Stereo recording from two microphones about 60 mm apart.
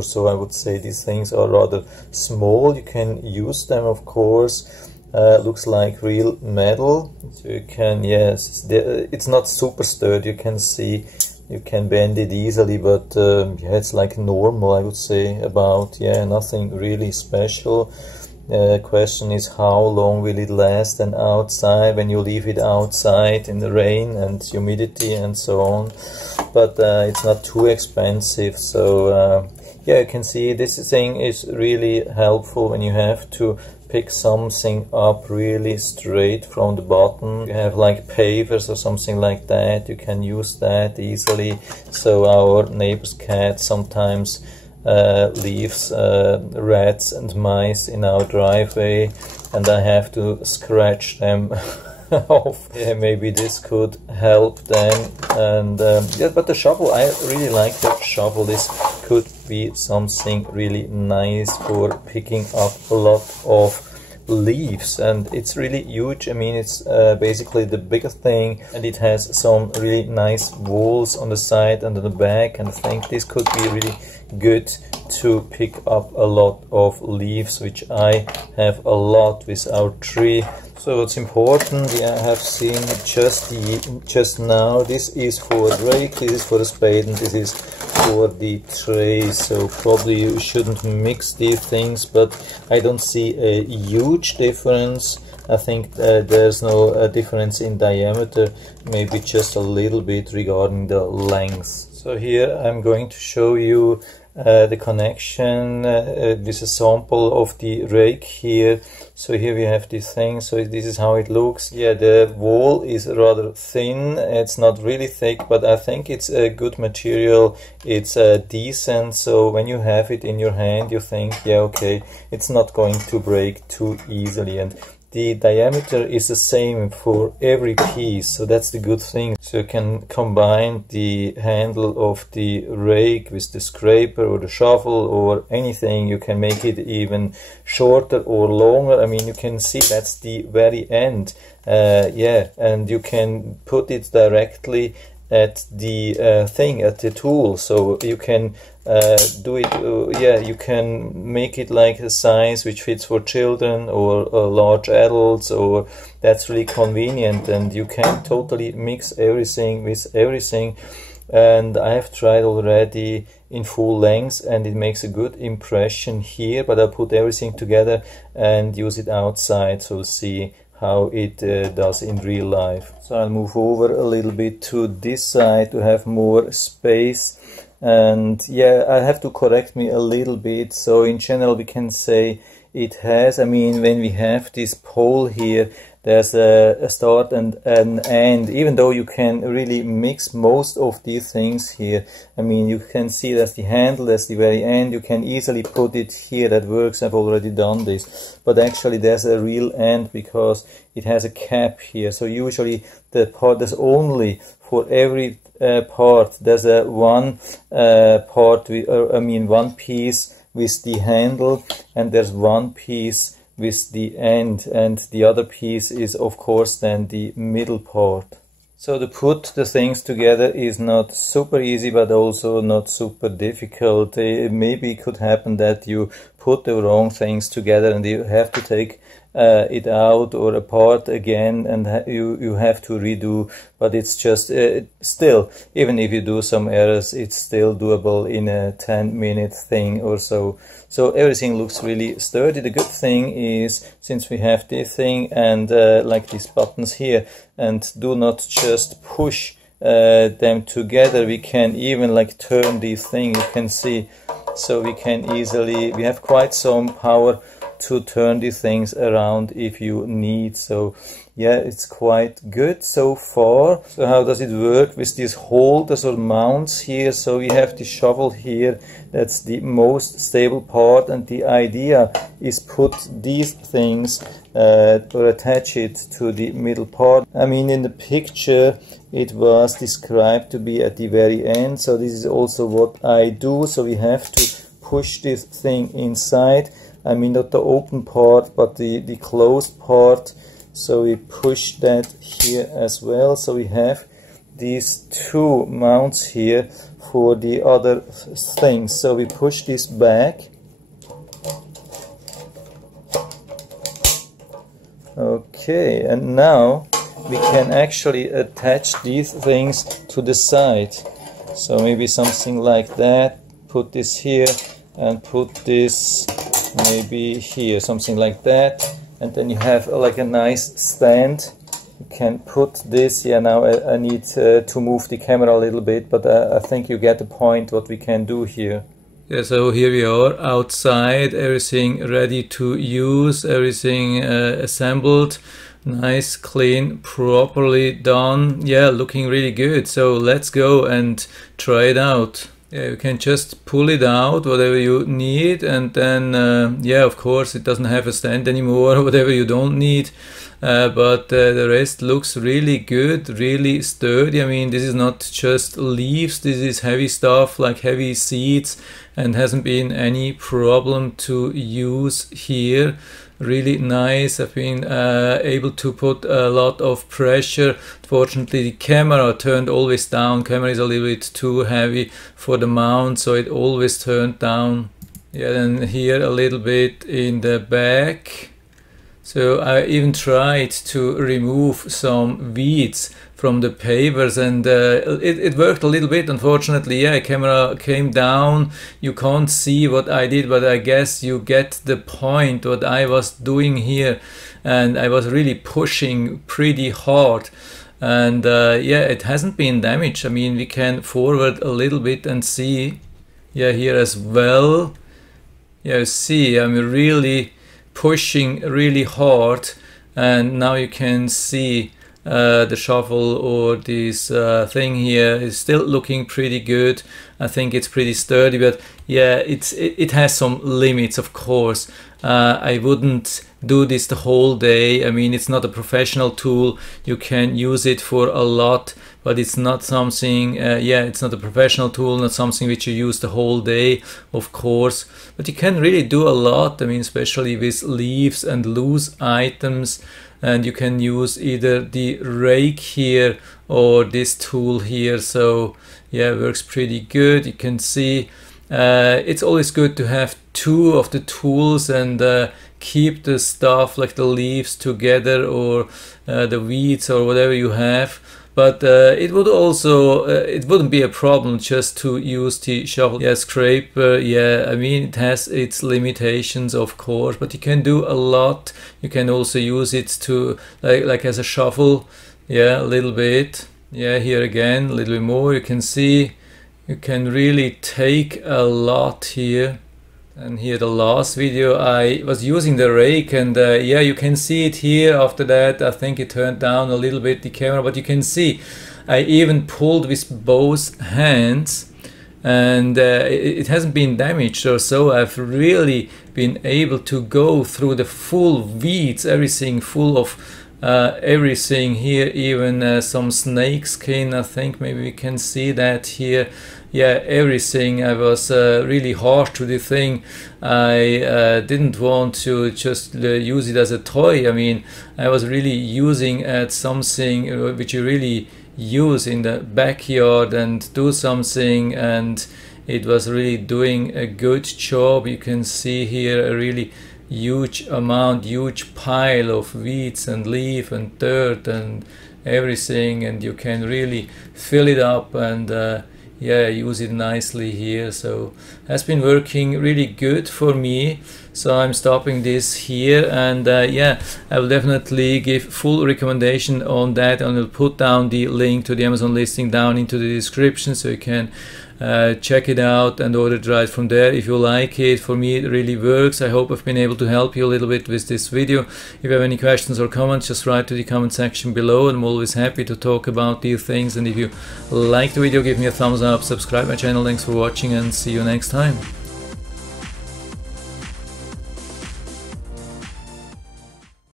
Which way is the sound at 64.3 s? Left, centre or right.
Left.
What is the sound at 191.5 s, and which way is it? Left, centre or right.
Speech, left.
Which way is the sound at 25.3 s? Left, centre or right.
Left.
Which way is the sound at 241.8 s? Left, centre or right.
Centre.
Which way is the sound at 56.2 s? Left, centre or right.
Left.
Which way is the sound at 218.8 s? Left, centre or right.
Centre.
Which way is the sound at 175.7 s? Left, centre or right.
Left.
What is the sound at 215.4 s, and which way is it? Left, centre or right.
Speech, left.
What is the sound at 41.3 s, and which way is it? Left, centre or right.
Speech, left.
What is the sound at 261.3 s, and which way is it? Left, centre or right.
Speech, left.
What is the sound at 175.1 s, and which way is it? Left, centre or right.
Speech, left.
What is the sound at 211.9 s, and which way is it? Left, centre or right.
Speech, left.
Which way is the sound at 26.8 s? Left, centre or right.
Left.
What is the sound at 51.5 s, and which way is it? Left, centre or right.
Speech, centre.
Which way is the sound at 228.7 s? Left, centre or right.
Left.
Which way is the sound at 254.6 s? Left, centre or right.
Centre.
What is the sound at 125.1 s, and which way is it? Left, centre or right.
Speech, left.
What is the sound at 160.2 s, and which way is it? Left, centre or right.
Speech, left.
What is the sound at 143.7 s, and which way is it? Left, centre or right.
Speech, centre.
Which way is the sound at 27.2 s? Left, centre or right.
Left.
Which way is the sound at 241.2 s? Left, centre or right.
Centre.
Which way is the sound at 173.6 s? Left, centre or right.
Left.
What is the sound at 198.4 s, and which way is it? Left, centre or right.
Speech, left.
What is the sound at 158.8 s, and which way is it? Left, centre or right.
Speech, left.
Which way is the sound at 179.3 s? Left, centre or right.
Left.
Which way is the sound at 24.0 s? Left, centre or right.
Left.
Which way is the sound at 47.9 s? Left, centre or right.
Left.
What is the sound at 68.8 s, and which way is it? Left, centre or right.
Speech, left.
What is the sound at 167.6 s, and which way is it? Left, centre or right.
Speech, left.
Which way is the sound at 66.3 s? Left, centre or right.
Left.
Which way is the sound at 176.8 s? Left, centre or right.
Left.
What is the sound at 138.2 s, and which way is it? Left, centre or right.
Speech, left.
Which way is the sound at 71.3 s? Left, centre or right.
Left.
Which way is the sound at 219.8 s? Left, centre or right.
Left.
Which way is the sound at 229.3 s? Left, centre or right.
Left.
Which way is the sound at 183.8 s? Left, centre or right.
Left.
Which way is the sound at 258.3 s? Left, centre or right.
Centre.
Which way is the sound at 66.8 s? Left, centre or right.
Left.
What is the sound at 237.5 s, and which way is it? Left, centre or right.
Speech, left.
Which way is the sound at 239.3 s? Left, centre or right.
Left.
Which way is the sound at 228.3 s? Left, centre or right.
Left.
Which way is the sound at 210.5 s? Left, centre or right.
Left.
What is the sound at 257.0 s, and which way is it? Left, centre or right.
Speech, left.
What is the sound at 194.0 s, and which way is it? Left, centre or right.
Speech, left.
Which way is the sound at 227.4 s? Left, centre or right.
Right.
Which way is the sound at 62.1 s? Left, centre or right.
Left.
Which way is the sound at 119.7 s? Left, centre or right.
Left.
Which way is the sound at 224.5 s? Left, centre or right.
Left.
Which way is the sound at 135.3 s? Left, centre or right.
Left.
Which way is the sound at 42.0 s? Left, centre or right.
Left.